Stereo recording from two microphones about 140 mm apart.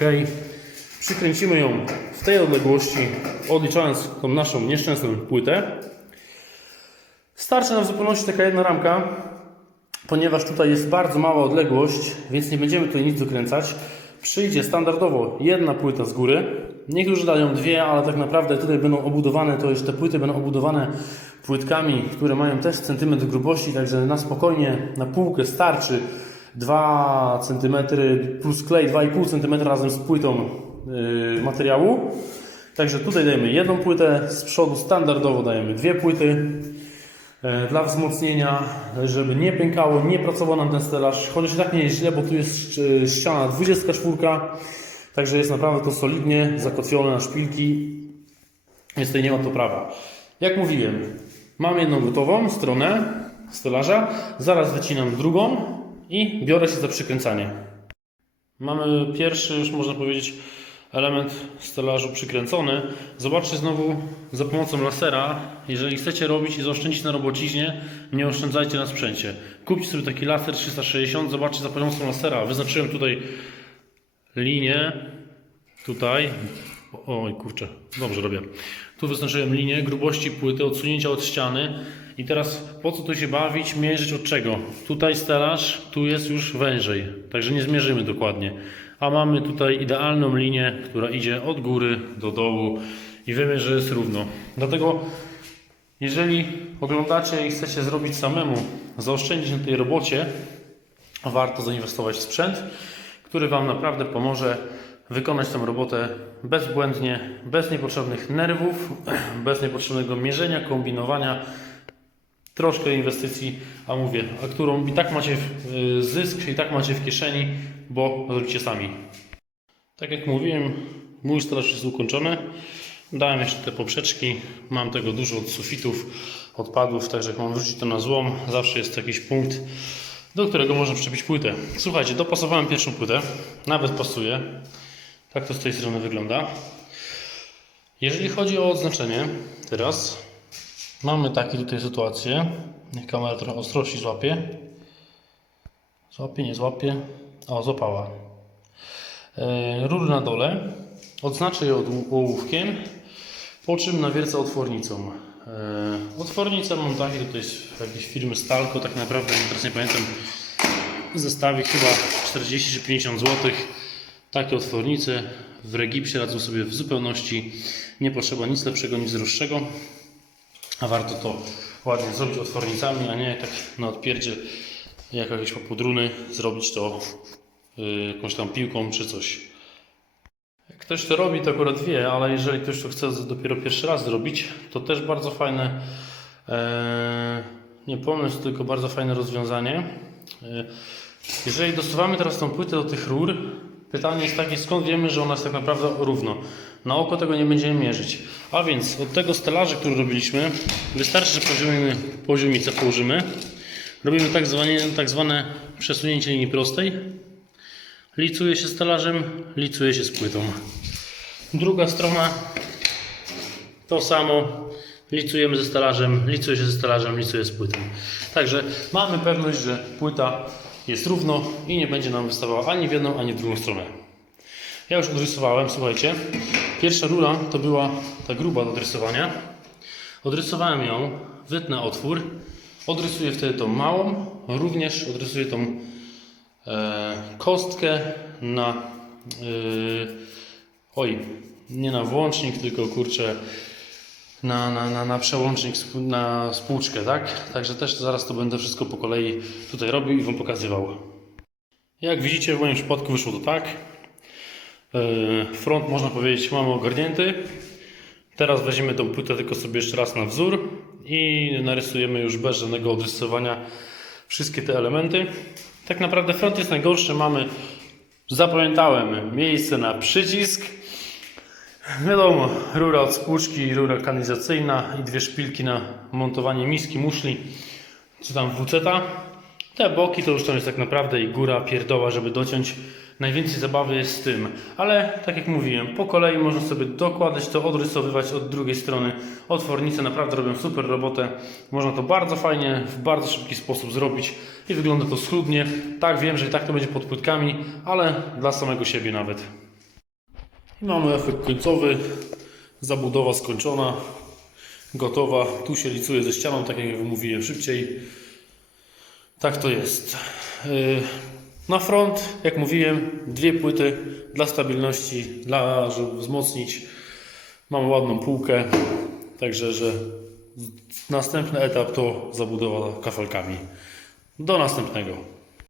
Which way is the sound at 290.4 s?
20° left (ahead or behind).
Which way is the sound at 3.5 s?
10° right (ahead or behind).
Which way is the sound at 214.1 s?
10° right (ahead or behind).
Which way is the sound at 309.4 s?
5° right (ahead or behind).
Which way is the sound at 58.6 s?
15° right (ahead or behind).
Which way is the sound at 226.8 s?
35° right (ahead or behind).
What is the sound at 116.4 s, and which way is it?
A man's voice, 20° right (ahead or behind).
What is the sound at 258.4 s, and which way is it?
A man's voice, 15° right (ahead or behind).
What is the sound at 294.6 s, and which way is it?
Speech, 10° right (ahead or behind).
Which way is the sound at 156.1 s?
5° right (ahead or behind).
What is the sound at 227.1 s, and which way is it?
A man's voice, 20° right (ahead or behind).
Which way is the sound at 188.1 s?
10° right (ahead or behind).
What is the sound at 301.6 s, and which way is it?
Speech, 10° right (ahead or behind).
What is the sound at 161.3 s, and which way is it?
Speech, 15° right (ahead or behind).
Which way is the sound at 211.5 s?
10° right (ahead or behind).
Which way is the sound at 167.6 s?
25° right (ahead or behind).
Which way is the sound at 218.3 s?
20° right (ahead or behind).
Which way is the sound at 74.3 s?
15° right (ahead or behind).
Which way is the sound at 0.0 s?
15° right (ahead or behind).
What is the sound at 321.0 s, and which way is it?
A man's voice, 10° right (ahead or behind).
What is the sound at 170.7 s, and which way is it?
Speech, 35° right (ahead or behind).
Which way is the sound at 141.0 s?
10° right (ahead or behind).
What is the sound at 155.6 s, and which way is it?
Speech, 20° right (ahead or behind).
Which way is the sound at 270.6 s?
15° right (ahead or behind).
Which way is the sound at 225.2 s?
10° right (ahead or behind).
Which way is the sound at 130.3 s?
Centre (ahead or behind).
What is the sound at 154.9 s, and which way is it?
Speech, 5° right (ahead or behind).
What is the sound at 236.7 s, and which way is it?
A man's voice, 10° right (ahead or behind).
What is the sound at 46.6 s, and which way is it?
Speech, 20° right (ahead or behind).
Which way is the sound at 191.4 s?
15° right (ahead or behind).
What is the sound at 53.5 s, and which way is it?
Speech, centre (ahead or behind).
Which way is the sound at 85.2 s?
5° right (ahead or behind).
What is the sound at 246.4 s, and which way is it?
A man's voice, 10° right (ahead or behind).